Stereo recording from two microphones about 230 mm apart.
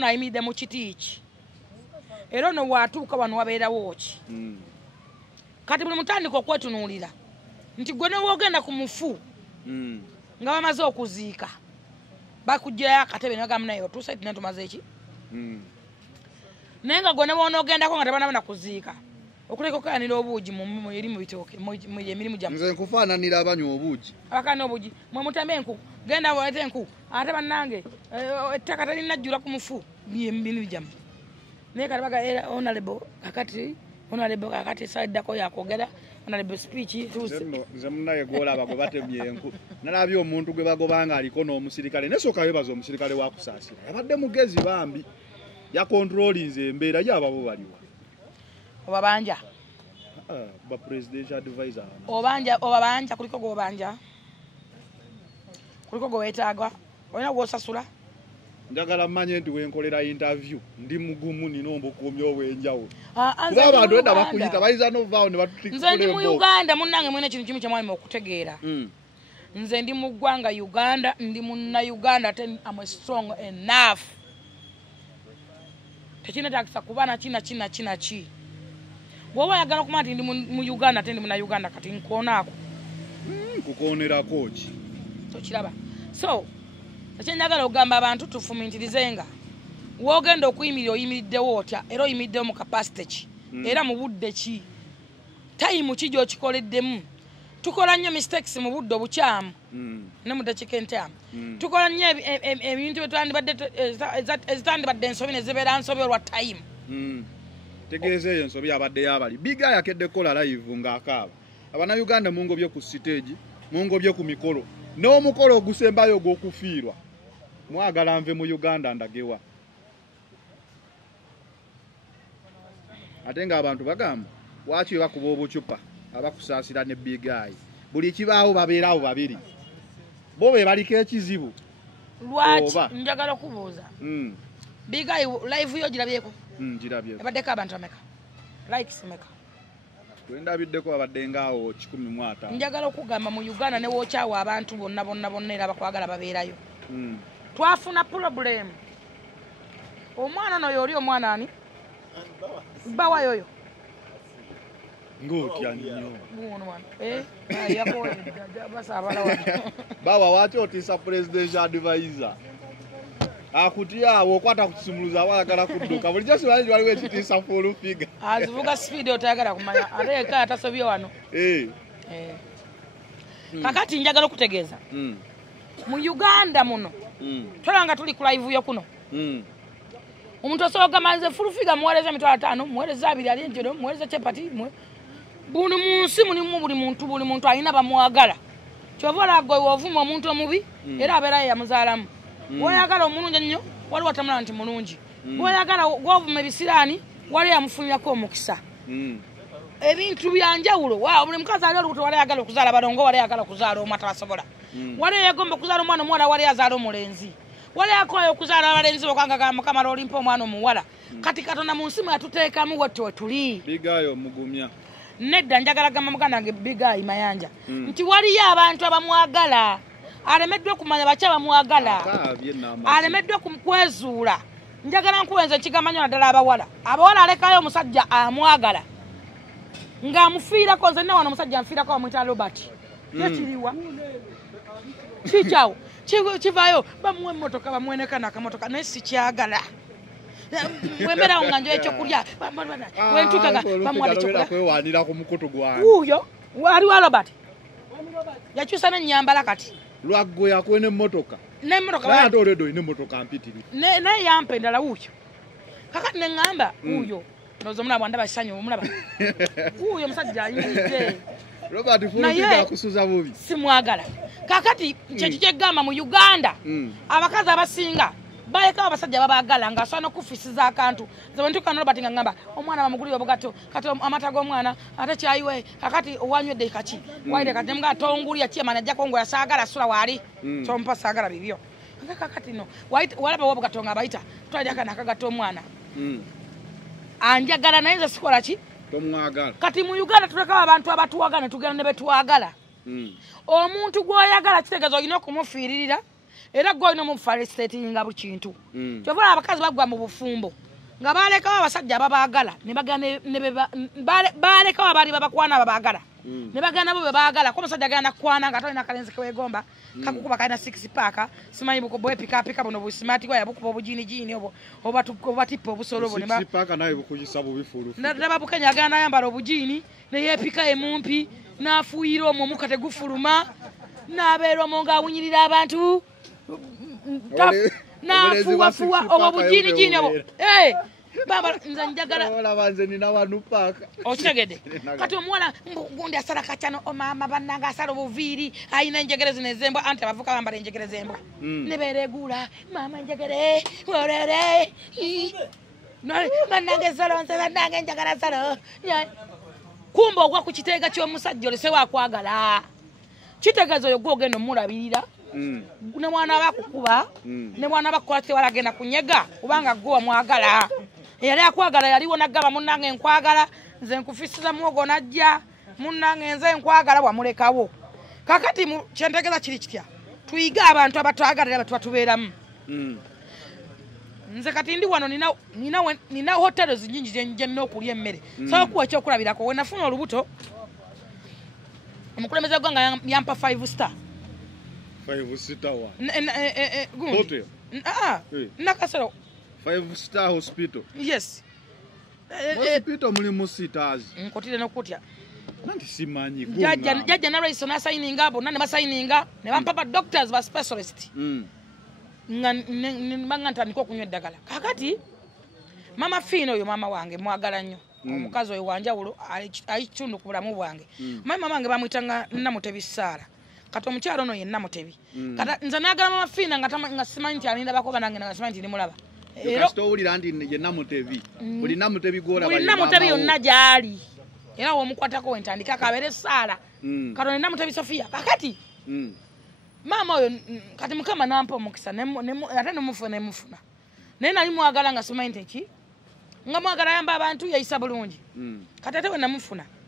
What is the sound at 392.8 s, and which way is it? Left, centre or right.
Speech, left.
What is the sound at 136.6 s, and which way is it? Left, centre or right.
Speech, left.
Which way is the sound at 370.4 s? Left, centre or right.
Centre.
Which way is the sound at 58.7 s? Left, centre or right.
Left.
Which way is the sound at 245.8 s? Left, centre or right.
Centre.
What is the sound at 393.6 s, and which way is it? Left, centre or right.
Speech, left.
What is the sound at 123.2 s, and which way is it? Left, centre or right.
A man's voice, left.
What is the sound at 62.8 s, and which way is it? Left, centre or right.
Speech, centre.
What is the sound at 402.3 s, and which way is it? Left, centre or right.
Speech, centre.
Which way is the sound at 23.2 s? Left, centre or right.
Left.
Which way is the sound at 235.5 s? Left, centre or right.
Centre.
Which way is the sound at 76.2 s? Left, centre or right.
Centre.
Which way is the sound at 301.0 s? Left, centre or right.
Centre.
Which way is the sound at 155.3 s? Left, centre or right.
Left.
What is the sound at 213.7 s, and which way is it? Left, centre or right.
Speech, left.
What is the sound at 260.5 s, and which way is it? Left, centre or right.
Speech, left.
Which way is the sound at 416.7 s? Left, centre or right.
Centre.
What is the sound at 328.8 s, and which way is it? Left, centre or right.
Speech, centre.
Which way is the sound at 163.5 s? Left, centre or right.
Left.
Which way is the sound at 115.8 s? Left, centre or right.
Left.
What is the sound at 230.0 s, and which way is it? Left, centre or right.
Speech, centre.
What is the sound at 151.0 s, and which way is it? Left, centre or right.
Speech, centre.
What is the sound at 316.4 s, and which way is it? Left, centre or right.
Speech, left.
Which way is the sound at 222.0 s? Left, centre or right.
Left.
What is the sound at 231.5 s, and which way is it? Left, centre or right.
Speech, centre.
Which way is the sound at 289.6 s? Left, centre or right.
Centre.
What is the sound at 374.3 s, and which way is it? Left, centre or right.
Speech, centre.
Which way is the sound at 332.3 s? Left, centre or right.
Left.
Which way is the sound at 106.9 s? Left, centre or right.
Left.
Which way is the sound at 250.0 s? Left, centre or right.
Left.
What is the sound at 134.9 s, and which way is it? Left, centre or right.
A man's voice, centre.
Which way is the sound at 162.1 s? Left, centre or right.
Left.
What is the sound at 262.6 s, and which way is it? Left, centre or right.
Speech, left.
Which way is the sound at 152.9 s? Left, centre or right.
Centre.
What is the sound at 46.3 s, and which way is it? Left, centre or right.
A man's voice, left.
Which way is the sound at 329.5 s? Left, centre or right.
Centre.